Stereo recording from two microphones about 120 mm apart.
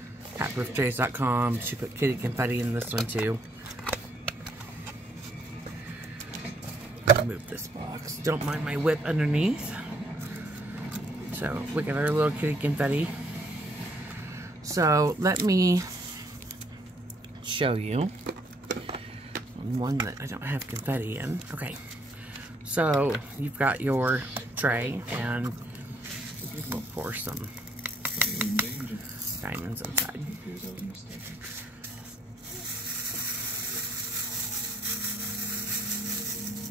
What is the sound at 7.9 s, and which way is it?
Speech, 25° right (ahead or behind).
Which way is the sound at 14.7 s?
25° right (ahead or behind).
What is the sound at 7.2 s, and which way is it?
Speech, 15° right (ahead or behind).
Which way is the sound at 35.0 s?
20° right (ahead or behind).